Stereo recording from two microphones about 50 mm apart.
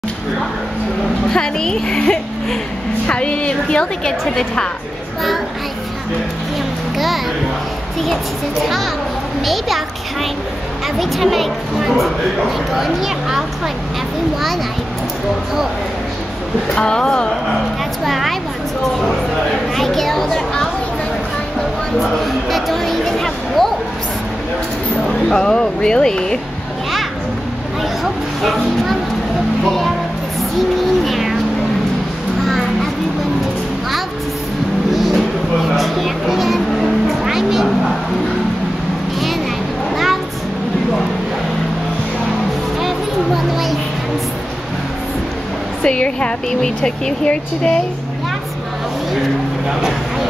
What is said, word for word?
Honey, how did it feel to get to the top? Well, I felt good to get to the top. Maybe I'll climb every time I want. When I go in here, I'll climb every one I hope. Oh. That's what I want to do. When I get older, I'll even climb the ones that don't even have ropes. Oh, really? Yeah. I hope everyone will be able to see me now. Uh, everyone would love to see me and champion, climbing, and I would love to every one of my friends. So you're happy we took you here today? Yes, Mommy.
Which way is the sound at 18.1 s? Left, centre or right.
Centre.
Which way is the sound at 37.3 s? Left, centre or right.
Centre.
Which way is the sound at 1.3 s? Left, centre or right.
Centre.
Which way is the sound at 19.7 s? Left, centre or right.
Centre.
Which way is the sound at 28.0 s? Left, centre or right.
Centre.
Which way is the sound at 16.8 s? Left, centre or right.
Centre.